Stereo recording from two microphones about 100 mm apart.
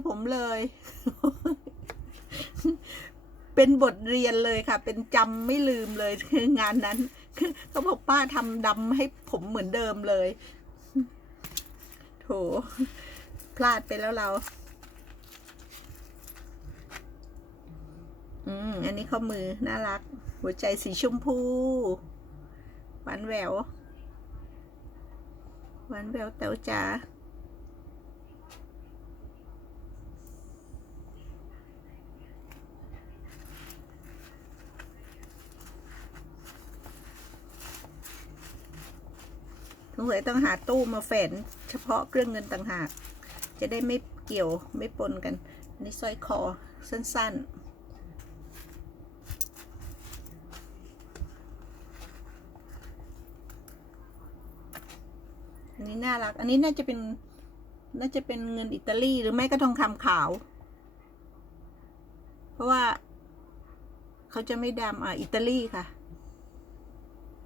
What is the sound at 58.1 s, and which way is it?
Speech, 90° right.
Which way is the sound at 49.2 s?
5° right (ahead or behind).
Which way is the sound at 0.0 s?
30° right (ahead or behind).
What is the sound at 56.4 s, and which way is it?
A woman's voice, 60° right (ahead or behind).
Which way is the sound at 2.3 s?
40° right (ahead or behind).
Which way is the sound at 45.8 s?
50° right (ahead or behind).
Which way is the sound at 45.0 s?
30° right (ahead or behind).